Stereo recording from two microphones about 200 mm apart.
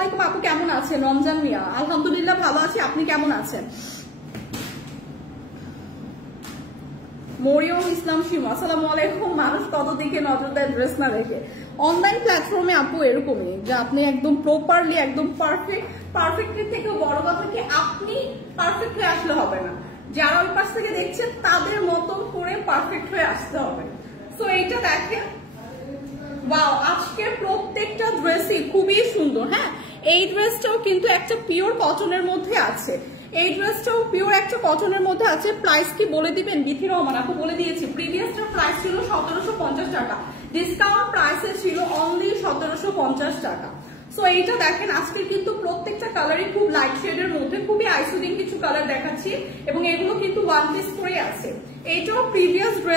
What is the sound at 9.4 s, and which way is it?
A woman's voice, 15° left (ahead or behind).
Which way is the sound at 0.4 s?
10° left (ahead or behind).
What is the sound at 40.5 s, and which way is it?
A woman's voice, 10° left (ahead or behind).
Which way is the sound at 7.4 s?
15° left (ahead or behind).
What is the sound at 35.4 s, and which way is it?
A woman's voice, 20° left (ahead or behind).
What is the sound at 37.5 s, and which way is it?
A woman's voice, 10° left (ahead or behind).